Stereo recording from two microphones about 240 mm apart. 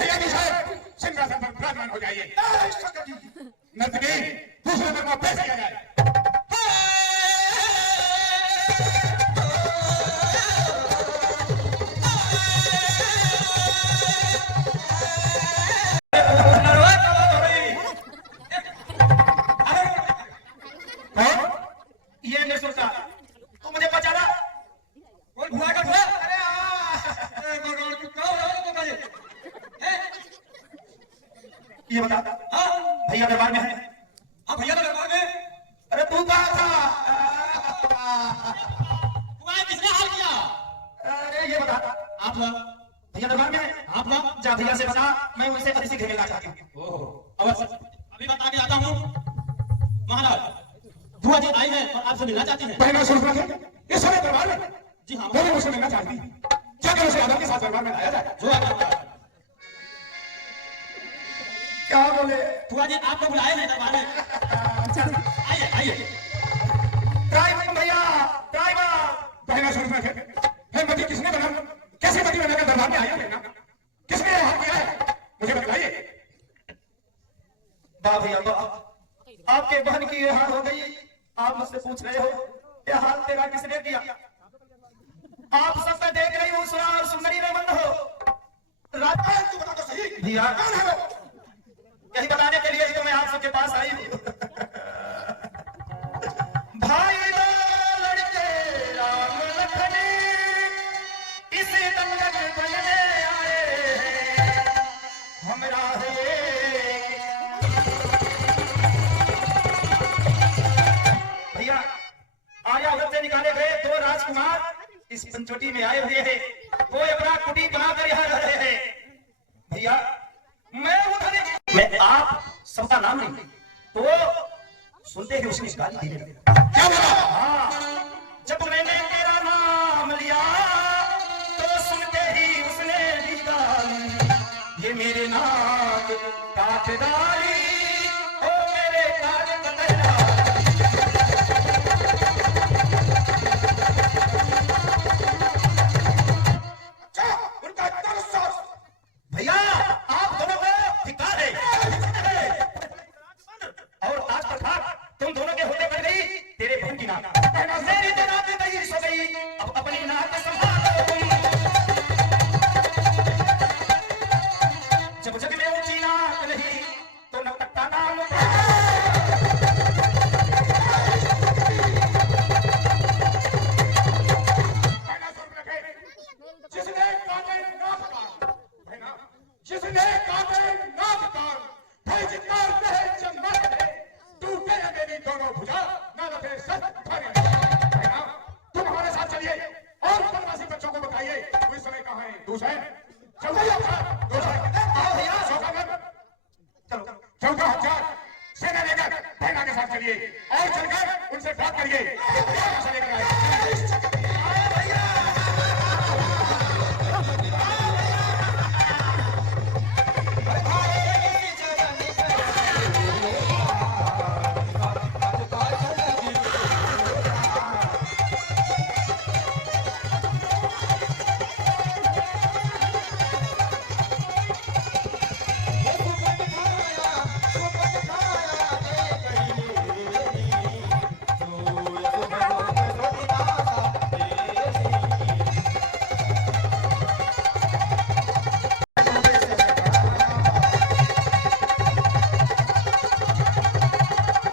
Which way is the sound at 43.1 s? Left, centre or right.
Right.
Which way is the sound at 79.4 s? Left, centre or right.
Right.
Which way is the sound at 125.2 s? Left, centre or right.
Right.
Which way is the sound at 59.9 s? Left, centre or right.
Right.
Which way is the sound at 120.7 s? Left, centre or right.
Right.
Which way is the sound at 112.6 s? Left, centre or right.
Right.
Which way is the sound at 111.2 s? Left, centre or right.
Right.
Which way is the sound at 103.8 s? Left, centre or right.
Right.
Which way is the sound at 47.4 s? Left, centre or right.
Right.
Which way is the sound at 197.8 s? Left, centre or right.
Right.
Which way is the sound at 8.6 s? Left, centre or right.
Right.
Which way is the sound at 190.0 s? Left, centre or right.
Right.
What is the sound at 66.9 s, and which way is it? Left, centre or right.
Music, right.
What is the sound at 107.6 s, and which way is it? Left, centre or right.
Music, right.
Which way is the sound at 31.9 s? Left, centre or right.
Right.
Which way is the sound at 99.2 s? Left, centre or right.
Right.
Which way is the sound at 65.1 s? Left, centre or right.
Right.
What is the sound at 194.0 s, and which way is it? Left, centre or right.
Music, right.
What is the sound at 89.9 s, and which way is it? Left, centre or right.
Speech, right.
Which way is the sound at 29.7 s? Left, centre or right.
Right.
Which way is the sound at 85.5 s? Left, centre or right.
Right.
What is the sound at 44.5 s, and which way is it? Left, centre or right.
A man's voice, right.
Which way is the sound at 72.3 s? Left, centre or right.
Right.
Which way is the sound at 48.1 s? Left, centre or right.
Right.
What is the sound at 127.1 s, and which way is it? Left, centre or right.
Music, right.